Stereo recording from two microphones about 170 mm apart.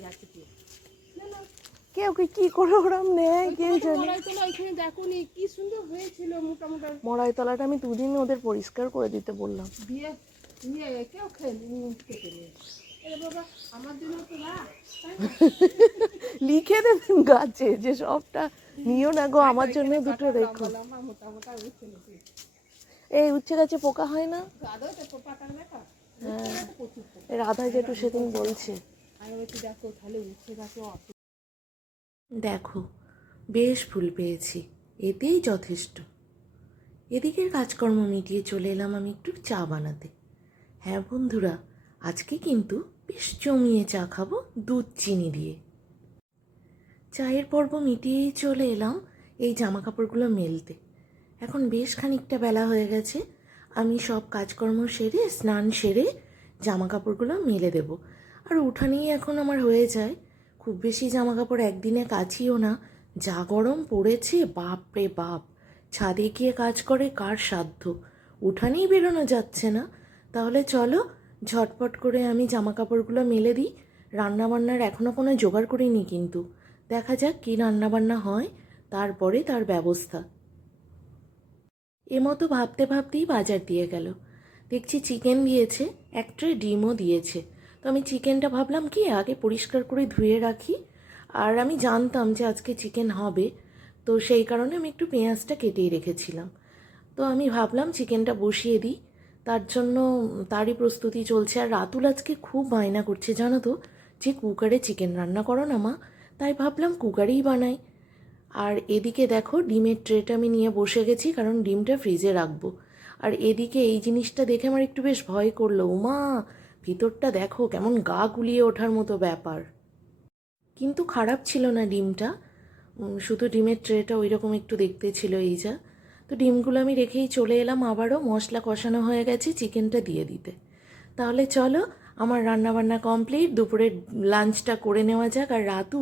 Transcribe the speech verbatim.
কেউ কি করে ওরম নেয় কেউ জানে। মরাইতলা ওইখানে দেখো নি কি সুন্দর হয়েছিল মোটামুটি। মরাইতলাটা আমি দুদিন ওদের পরিষ্কার করে দিতে বললাম। দিয়ে নিয়ে কেউ খেয়ে কেটে নিয়ে বাবা আমার জন্য তো না লিখে দেবেন গাছে যে সবটা নিও না গো, আমার জন্য দুটো রেখো। এই উচ্ছে গাছে পোকা হয় না? হ্যাঁ রাধা যেটু সেদিন বলছে। দেখো বেশ ফুল পেয়েছি, এতেই যথেষ্ট। এদিকের কাজকর্ম মিটিয়ে চলে এলাম আমি একটু চা বানাতে। হ্যাঁ বন্ধুরা, আজকে কিন্তু বেশ জমিয়ে চা খাবো দুধ চিনি দিয়ে। চায়ের পর্ব মিটিয়েই চলে এলাম এই জামা কাপড়গুলো মেলতে। এখন বেশ খানিকটা বেলা হয়ে গেছে, আমি সব কাজকর্ম সেরে স্নান সেরে জামা কাপড়গুলো মেলে দেব। আর উঠানেই এখন আমার হয়ে যায়, খুব বেশি জামা কাপড় একদিনে কাচিও না। যা গরম পড়েছে বাপ রে বাপ, ছাদে গিয়ে কাজ করে কার সাধ্য, উঠানেই বেরোনো যাচ্ছে না। তাহলে চলো ঝটপট করে আমি জামা কাপড়গুলো মেলে দিই। রান্নাবান্নার এখনও কোনো জোগাড় করিনি, কিন্তু দেখা যাক কী রান্নাবান্না হয়, তারপরে তার ব্যবস্থা। এমতো ভাবতে ভাবতেই বাজার দিয়ে গেল। দেখছি চিকেন দিয়েছে, এক ট্রে ডিমও দিয়েছে। তো আমি চিকেনটা ভাবলাম কি আগে পরিষ্কার করে ধুয়ে রাখি, আর আমি জানতাম যে আজকে চিকেন হবে, তো সেই কারণে আমি একটু পেঁয়াজটা কেটেই রেখেছিলাম। তো আমি ভাবলাম চিকেনটা বসিয়ে দিই, তার জন্য তারই প্রস্তুতি চলছে। আর রাতুল আজকে খুব বায়না করছে জানো তো, যে কুকারে চিকেন রান্না করো না মা, তাই ভাবলাম কুকারেই বানাই। আর এদিকে দেখো ডিমের ট্রেটা আমি নিয়ে বসে গেছি, কারণ ডিমটা ফ্রিজে রাখবো। আর এদিকে এই জিনিসটা দেখে আমার একটু বেশ ভয় করলো, ওমা ভিতরটা দেখো কেমন গা গুলিয়ে ওঠার মতো ব্যাপার। কিন্তু খারাপ ছিল না ডিমটা, শুধু ডিমের ট্রেটা ওই রকম একটু দেখতে ছিল এই যা। তো ডিমগুলো আমি রেখেই চলে এলাম আবারও মশলা কষানো হয়ে গেছে চিকেনটা দিয়ে দিতে। তাহলে চলো আমার রান্নাবান্না কমপ্লিট, দুপুরের লাঞ্চটা করে নেওয়া যাক। আর রাতু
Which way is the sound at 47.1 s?
15° right (ahead or behind).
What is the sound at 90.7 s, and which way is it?
A woman's voice, 10° right (ahead or behind).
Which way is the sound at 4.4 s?
45° left (ahead or behind).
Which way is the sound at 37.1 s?
15° right (ahead or behind).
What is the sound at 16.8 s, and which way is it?
Speech, 10° left (ahead or behind).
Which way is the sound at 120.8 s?
10° right (ahead or behind).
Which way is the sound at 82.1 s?
10° right (ahead or behind).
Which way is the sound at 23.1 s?
15° left (ahead or behind).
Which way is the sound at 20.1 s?
15° left (ahead or behind).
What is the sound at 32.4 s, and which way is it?
Speech, 10° right (ahead or behind).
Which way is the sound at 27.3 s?
5° left (ahead or behind).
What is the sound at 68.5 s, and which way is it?
A woman's voice, 15° right (ahead or behind).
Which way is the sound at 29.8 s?
65° right (ahead or behind).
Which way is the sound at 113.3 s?
10° right (ahead or behind).